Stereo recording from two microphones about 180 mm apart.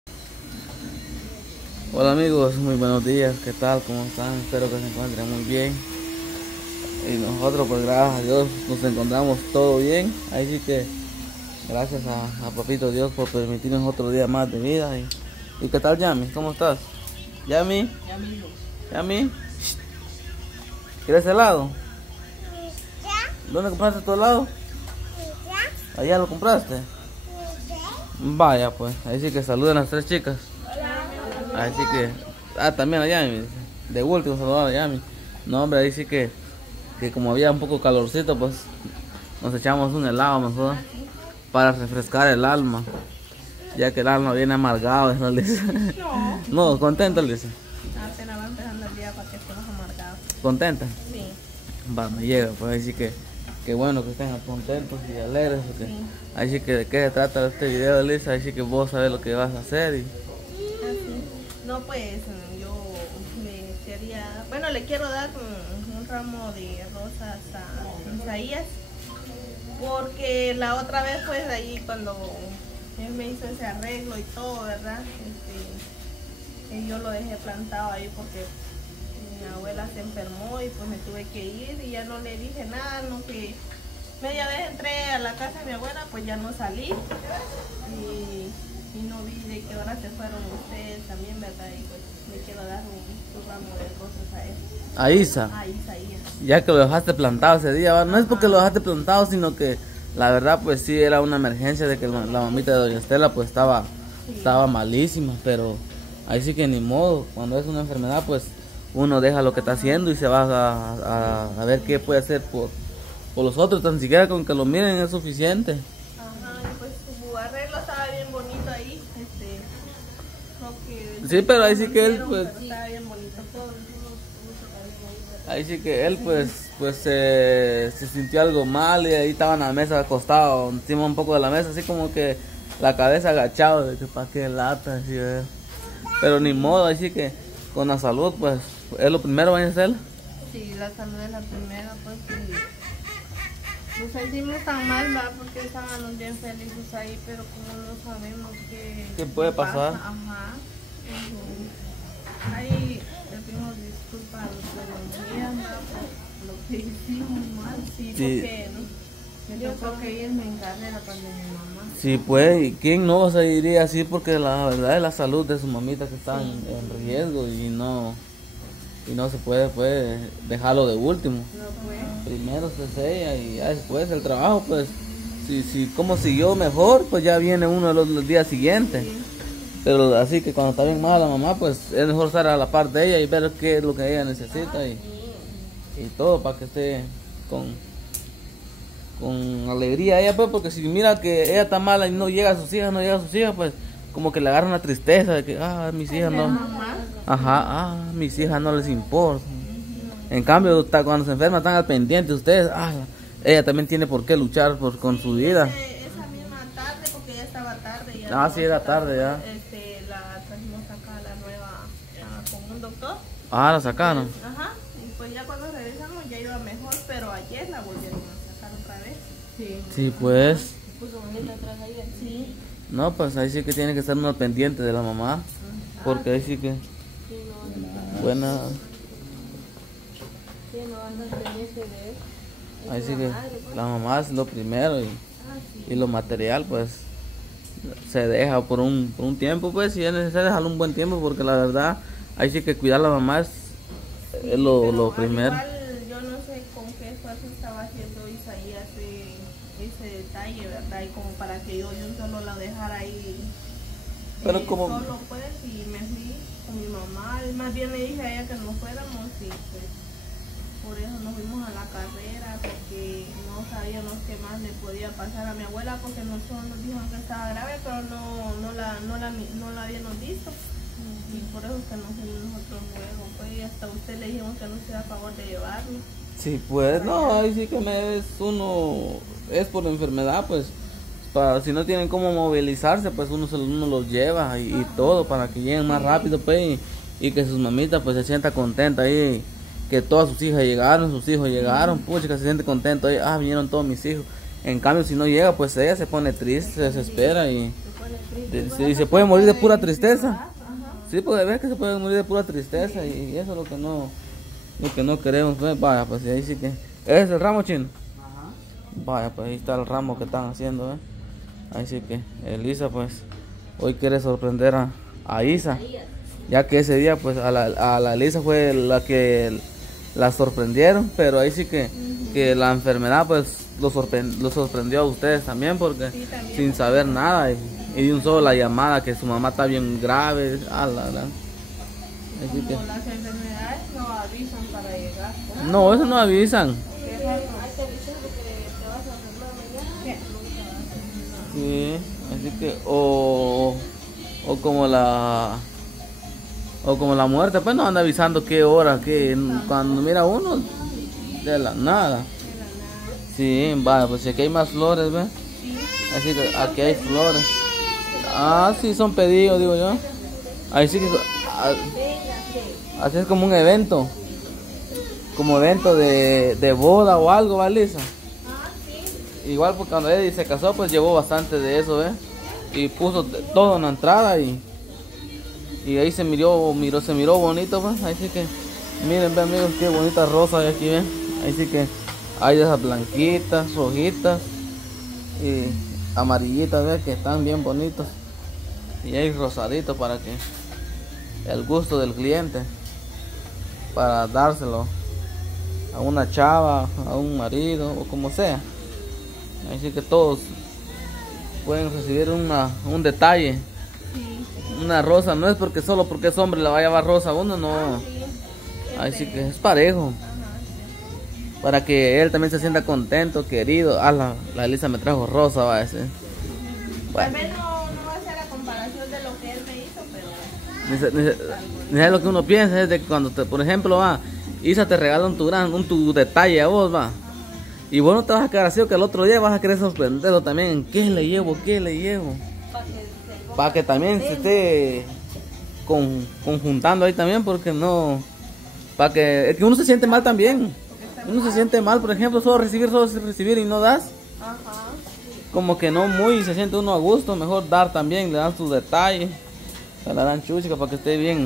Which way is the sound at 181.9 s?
5° left (ahead or behind).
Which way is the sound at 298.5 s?
10° right (ahead or behind).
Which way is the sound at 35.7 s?
10° right (ahead or behind).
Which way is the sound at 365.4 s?
15° right (ahead or behind).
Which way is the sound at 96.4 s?
5° right (ahead or behind).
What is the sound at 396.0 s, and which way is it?
Speech, 10° right (ahead or behind).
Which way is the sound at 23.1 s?
Centre (ahead or behind).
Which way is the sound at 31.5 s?
5° right (ahead or behind).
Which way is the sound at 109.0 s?
10° right (ahead or behind).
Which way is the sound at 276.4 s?
15° right (ahead or behind).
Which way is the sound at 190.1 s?
20° right (ahead or behind).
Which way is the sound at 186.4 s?
30° right (ahead or behind).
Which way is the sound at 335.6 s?
15° right (ahead or behind).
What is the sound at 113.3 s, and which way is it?
Speech, 35° right (ahead or behind).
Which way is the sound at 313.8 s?
20° right (ahead or behind).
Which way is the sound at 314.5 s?
10° right (ahead or behind).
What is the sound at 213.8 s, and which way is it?
A woman's voice, 5° right (ahead or behind).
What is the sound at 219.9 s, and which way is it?
Speech, 20° right (ahead or behind).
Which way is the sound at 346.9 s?
10° right (ahead or behind).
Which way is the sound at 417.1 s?
15° right (ahead or behind).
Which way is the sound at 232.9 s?
20° right (ahead or behind).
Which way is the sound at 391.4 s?
Centre (ahead or behind).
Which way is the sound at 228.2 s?
20° left (ahead or behind).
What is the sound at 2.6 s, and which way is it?
Speech, 20° right (ahead or behind).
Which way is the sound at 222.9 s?
20° right (ahead or behind).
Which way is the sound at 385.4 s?
15° right (ahead or behind).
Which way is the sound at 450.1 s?
15° right (ahead or behind).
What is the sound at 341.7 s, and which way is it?
Speech, 10° right (ahead or behind).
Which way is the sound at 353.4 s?
5° right (ahead or behind).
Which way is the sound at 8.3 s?
25° right (ahead or behind).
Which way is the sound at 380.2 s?
15° right (ahead or behind).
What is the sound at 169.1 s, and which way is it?
Speech, 20° right (ahead or behind).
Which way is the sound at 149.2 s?
5° right (ahead or behind).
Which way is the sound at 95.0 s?
20° right (ahead or behind).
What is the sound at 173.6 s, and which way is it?
Speech, 35° right (ahead or behind).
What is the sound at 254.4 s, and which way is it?
Speech, 15° right (ahead or behind).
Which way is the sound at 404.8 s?
Centre (ahead or behind).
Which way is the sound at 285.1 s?
15° right (ahead or behind).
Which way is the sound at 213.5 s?
10° right (ahead or behind).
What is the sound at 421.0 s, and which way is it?
Speech, 10° right (ahead or behind).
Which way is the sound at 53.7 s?
30° right (ahead or behind).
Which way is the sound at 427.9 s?
10° right (ahead or behind).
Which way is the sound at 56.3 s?
10° right (ahead or behind).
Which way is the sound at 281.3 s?
15° right (ahead or behind).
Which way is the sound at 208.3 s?
15° right (ahead or behind).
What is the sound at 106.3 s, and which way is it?
Speech, 30° right (ahead or behind).